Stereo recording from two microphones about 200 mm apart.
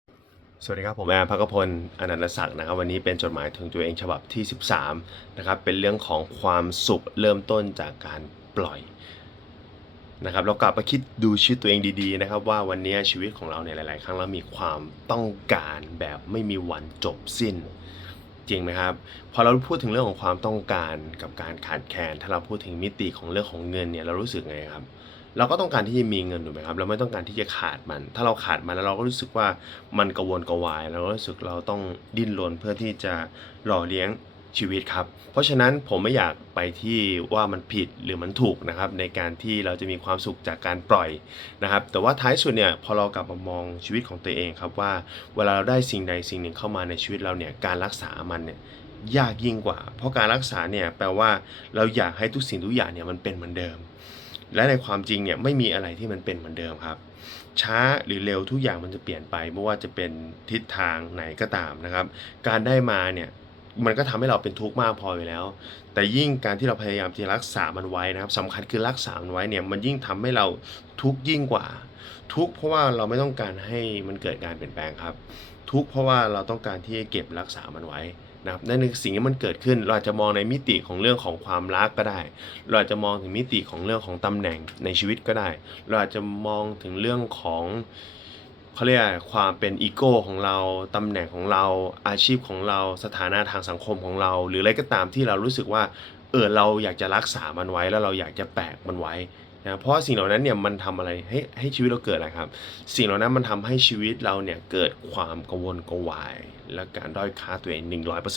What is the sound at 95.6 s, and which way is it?
Speech, 15° right (ahead or behind).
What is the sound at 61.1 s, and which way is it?
Speech, 5° right (ahead or behind).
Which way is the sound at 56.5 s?
15° right (ahead or behind).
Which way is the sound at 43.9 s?
10° right (ahead or behind).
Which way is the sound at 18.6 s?
20° right (ahead or behind).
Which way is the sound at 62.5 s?
15° right (ahead or behind).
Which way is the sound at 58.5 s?
Centre (ahead or behind).